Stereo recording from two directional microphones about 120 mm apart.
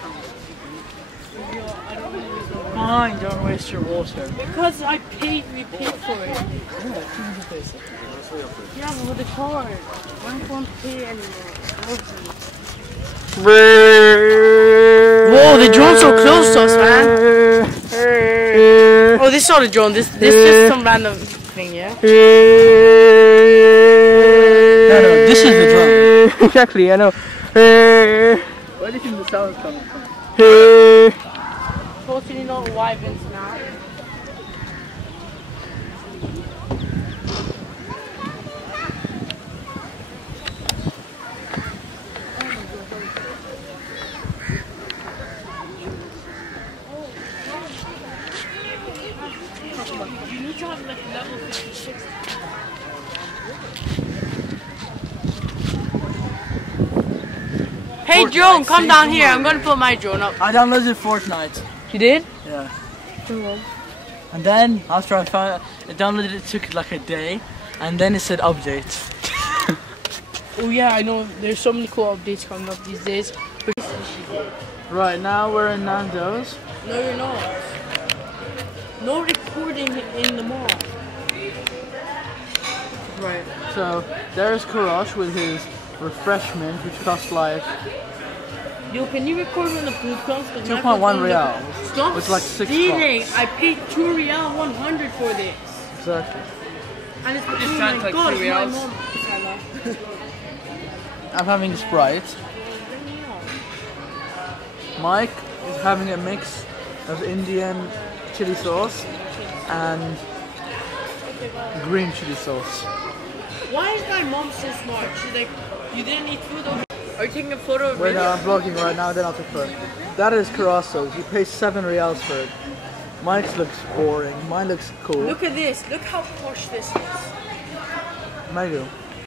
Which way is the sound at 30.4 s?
20° left (ahead or behind).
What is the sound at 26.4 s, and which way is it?
Speech, centre (ahead or behind).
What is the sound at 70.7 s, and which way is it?
Speech, 35° right (ahead or behind).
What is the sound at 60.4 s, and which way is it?
A man's voice, 20° left (ahead or behind).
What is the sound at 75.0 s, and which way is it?
Speech, 10° left (ahead or behind).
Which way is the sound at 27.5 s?
15° left (ahead or behind).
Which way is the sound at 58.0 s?
10° right (ahead or behind).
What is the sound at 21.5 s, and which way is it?
Speech, 5° right (ahead or behind).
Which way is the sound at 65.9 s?
Centre (ahead or behind).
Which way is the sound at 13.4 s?
5° left (ahead or behind).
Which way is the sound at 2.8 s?
5° right (ahead or behind).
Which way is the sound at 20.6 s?
15° right (ahead or behind).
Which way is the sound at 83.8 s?
5° left (ahead or behind).